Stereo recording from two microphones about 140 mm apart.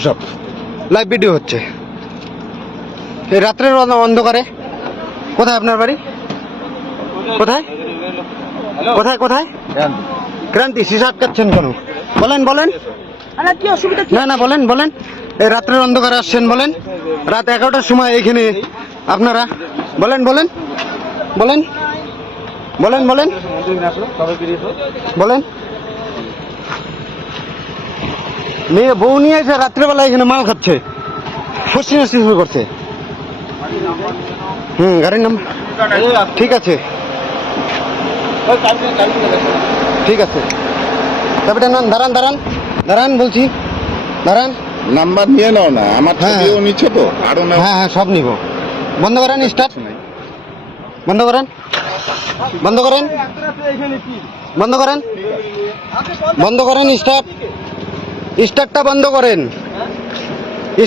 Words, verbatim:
সব live video হচ্ছে এই রাত্রের অন্ধকারে। কোথায় আপনার বাড়ি? কোথায় কোথায় কোথায় ক্রান্তি শিশু আটকাচ্ছেন কেন? বলেন বলেন। না না বলেন বলেন। এই রাত্রের অন্ধকারে আসছেন বলেন, রাত এগারোটার সময় এইখানে আপনারা বলেন বলেন বলেন বলেন বলেন বলেন। মেয়ে বউ নিয়ে এসে রাত্রেবেলা এখানে মাল খাচ্ছে, ফসি নষ্টি শুরু করছে। হুম গাড়ির নাম্বার ঠিক আছে ঠিক আছে। তারপরে দাঁড়ান দাঁড়ান দাঁড়ান বলছি দাঁড়ান। নাম্বার নিয়ে নাও না, আমার ছবিও নিচ্ছে তো আরো। হ্যাঁ হ্যাঁ সব নিব। বন্ধ করেন, স্টার্ট বন্ধ করেন বন্ধ করেন বন্ধ করেন বন্ধ করেন স্টার্ট স্টার্টটা বন্ধ করেন।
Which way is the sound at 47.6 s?
35° right (ahead or behind).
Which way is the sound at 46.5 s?
90° right.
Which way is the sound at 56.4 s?
40° right (ahead or behind).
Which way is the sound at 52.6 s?
50° right (ahead or behind).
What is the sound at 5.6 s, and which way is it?
Speech, 15° right (ahead or behind).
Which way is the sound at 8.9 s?
15° right (ahead or behind).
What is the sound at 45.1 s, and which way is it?
Speech, 90° right.